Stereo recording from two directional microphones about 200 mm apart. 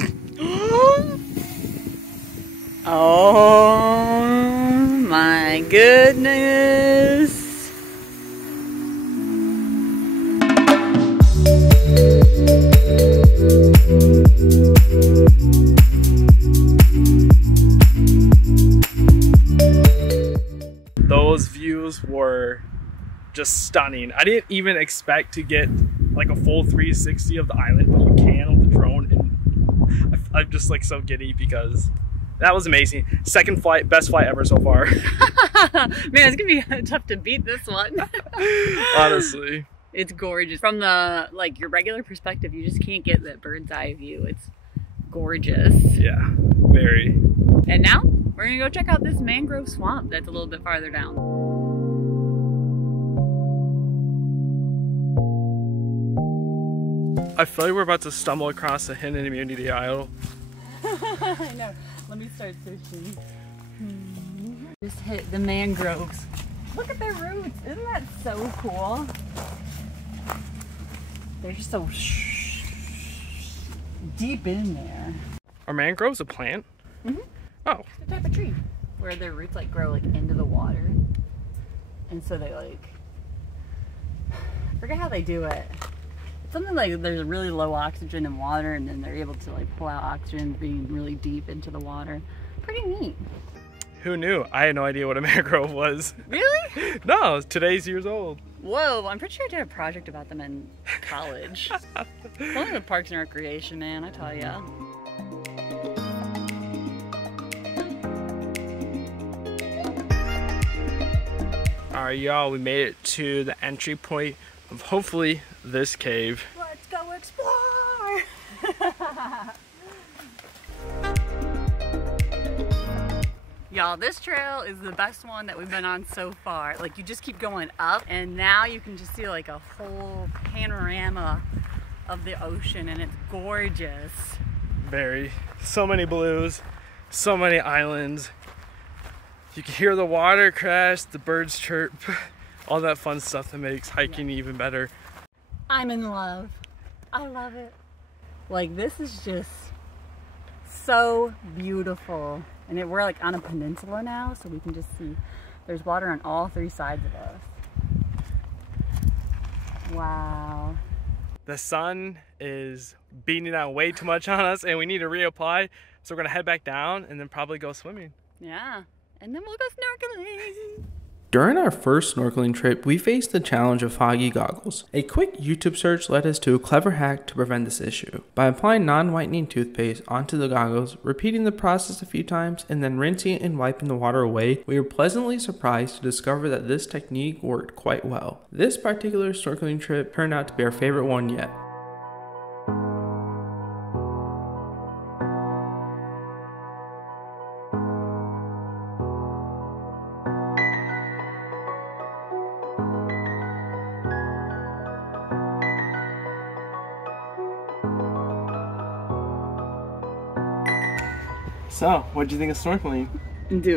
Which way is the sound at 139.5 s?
Centre (ahead or behind).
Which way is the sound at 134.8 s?
5° right (ahead or behind).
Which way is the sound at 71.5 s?
25° left (ahead or behind).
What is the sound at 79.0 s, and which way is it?
Speech, 10° left (ahead or behind).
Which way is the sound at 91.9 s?
5° right (ahead or behind).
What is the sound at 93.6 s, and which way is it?
Speech, centre (ahead or behind).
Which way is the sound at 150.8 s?
15° left (ahead or behind).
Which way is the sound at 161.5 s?
Centre (ahead or behind).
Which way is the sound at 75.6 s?
5° left (ahead or behind).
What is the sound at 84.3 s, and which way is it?
Speech, 10° left (ahead or behind).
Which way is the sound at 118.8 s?
30° left (ahead or behind).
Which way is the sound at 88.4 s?
Centre (ahead or behind).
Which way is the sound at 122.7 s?
Centre (ahead or behind).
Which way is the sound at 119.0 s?
10° left (ahead or behind).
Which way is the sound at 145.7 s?
25° left (ahead or behind).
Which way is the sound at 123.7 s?
15° left (ahead or behind).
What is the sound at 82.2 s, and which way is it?
Speech, 15° left (ahead or behind).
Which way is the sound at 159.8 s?
10° left (ahead or behind).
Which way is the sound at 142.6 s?
Centre (ahead or behind).